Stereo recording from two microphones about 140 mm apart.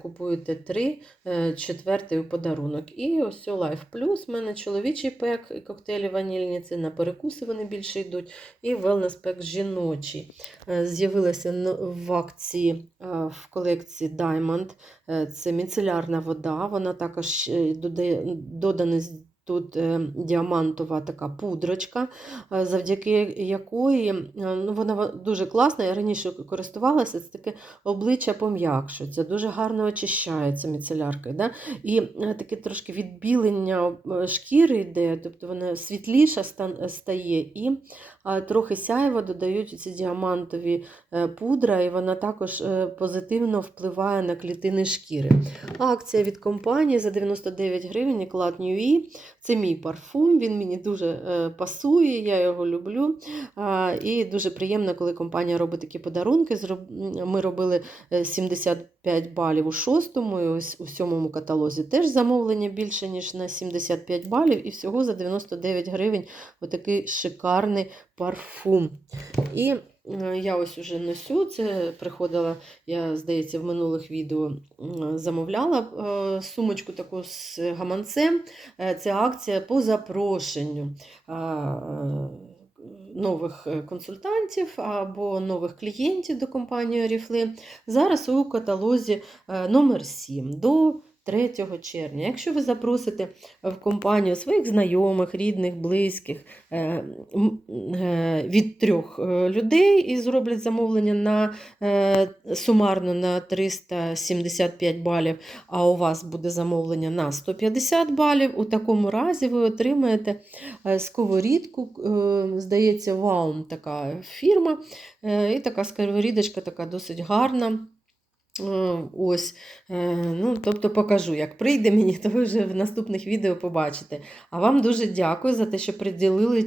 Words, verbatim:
купуєте три, четвертий у подарунок. І ось Life Plus, в мене чоловічий пек і коктейлі ванільні, це на перекуси вони більше йдуть, і Wellness пек жіночий. З'явилася в акції в колекції Diamond, це міцелярна вода, вона також додає доданий тут діамантова така пудрочка, завдяки якої ну, вона дуже класна, я раніше користувалася, це таке обличчя пом'якшується, дуже гарно очищається міцеляркою. Да? І таке трошки відбілення шкіри йде, тобто вона світліша стає, і трохи сяйва додають ці діамантові пудра, і вона також позитивно впливає на клітини шкіри. Акція від компанії за дев'яносто дев'ять гривень, Eclat Nuit. Це мій парфум, він мені дуже пасує, я його люблю. І дуже приємно, коли компанія робить такі подарунки. Ми робили сімдесят п'ять балів у шостому, і ось у сьомому каталозі теж замовлення більше, ніж на сімдесят п'ять балів. І всього за дев'яносто дев'ять гривень отакий шикарний парфум. І я ось уже носю, це приходила, я, здається, в минулих відео замовляла сумочку таку з гаманцем. Це акція по запрошенню нових консультантів або нових клієнтів до компанії Oriflame. Зараз у каталозі номер сім до третього червня. Якщо ви запросите в компанію своїх знайомих, рідних, близьких від трьох людей і зроблять замовлення на сумарно на триста сімдесят п'ять балів, а у вас буде замовлення на сто п'ятдесят балів, у такому разі ви отримаєте сковорідку, здається, Ваум така фірма, і така сковорідочка така досить гарна. Ось, ну, тобто покажу, як прийде мені, то ви вже в наступних відео побачите. А вам дуже дякую за те, що приділили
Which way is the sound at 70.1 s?
Centre (ahead or behind).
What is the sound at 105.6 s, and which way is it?
Speech, 5° left (ahead or behind).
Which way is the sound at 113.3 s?
Centre (ahead or behind).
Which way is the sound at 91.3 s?
15° right (ahead or behind).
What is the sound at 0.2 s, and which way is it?
Speech, 10° left (ahead or behind).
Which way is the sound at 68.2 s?
10° right (ahead or behind).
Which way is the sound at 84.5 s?
Centre (ahead or behind).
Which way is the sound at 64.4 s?
70° right (ahead or behind).